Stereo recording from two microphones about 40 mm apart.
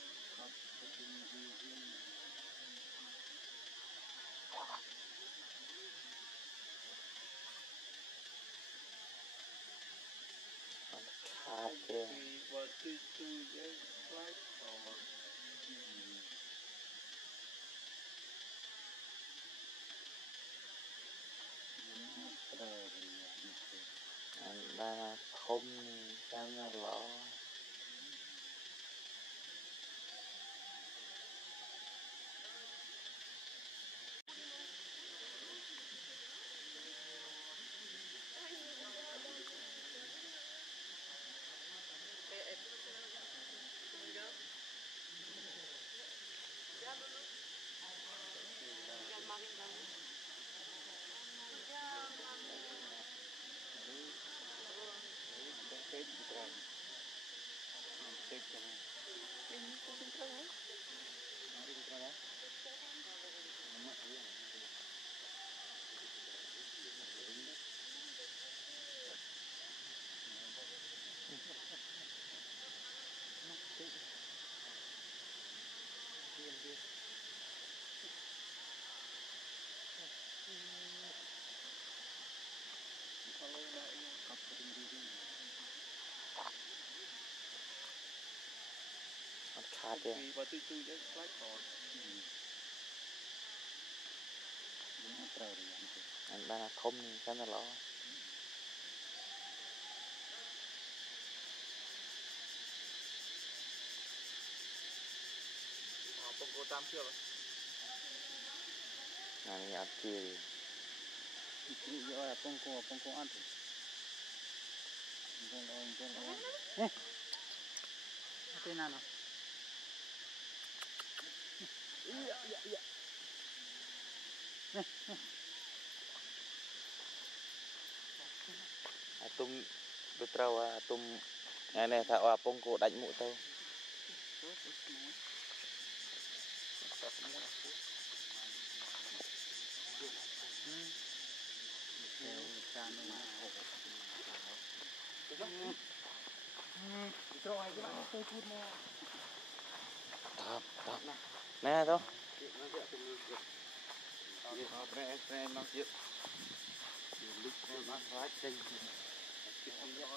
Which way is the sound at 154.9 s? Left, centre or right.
Right.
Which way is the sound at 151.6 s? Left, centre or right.
Centre.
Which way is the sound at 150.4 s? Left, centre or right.
Centre.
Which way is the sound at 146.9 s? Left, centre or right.
Left.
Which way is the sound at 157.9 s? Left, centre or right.
Left.